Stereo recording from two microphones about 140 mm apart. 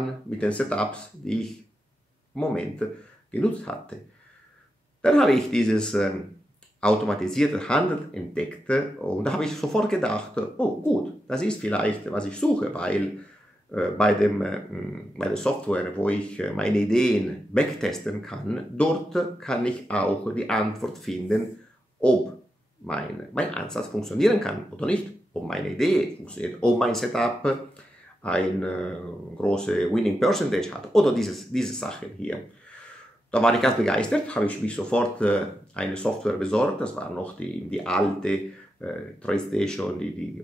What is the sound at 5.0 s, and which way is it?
Speech, 5° left (ahead or behind).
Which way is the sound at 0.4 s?
5° left (ahead or behind).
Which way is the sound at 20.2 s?
5° left (ahead or behind).